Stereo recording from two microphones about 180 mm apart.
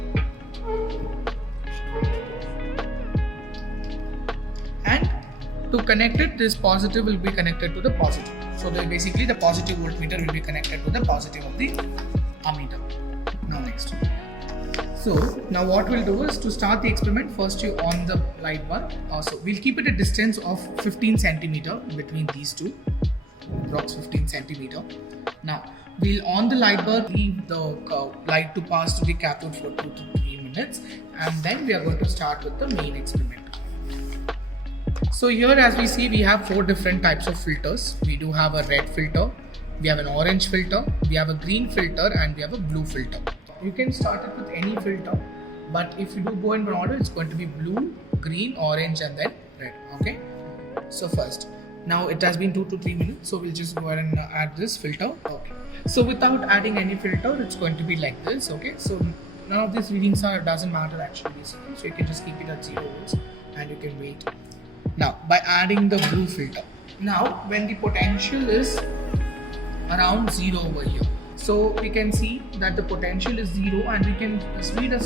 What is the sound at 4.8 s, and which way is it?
Music, 55° right (ahead or behind).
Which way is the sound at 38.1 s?
65° right (ahead or behind).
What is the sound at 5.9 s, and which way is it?
Speech, 65° right (ahead or behind).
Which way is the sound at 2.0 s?
Centre (ahead or behind).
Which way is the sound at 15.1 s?
70° right (ahead or behind).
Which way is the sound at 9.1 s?
65° right (ahead or behind).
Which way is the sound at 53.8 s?
50° right (ahead or behind).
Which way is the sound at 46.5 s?
65° right (ahead or behind).